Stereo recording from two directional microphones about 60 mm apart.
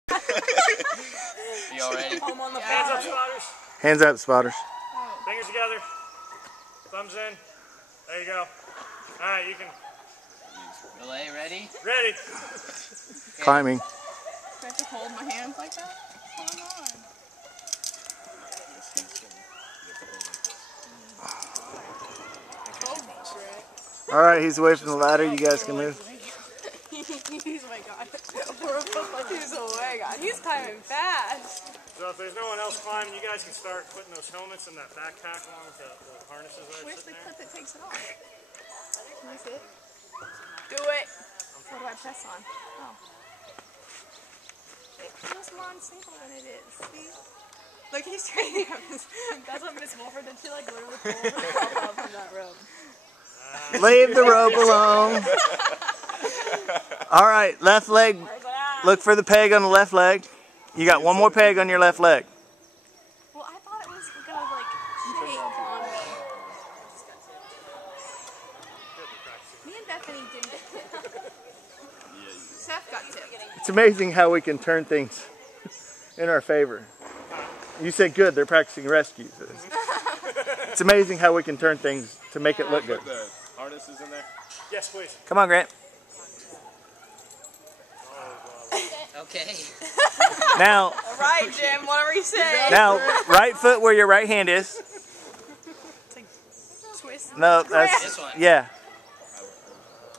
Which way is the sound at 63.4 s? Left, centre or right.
Left.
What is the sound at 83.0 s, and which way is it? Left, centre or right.
Speech, left.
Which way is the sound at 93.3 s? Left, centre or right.
Centre.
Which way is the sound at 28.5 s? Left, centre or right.
Left.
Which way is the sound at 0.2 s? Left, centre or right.
Centre.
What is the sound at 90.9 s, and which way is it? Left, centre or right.
Speech, left.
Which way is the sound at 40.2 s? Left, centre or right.
Left.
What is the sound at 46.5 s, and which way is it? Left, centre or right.
Speech, left.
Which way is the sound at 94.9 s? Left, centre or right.
Left.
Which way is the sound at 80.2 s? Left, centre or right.
Left.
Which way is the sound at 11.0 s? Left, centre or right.
Centre.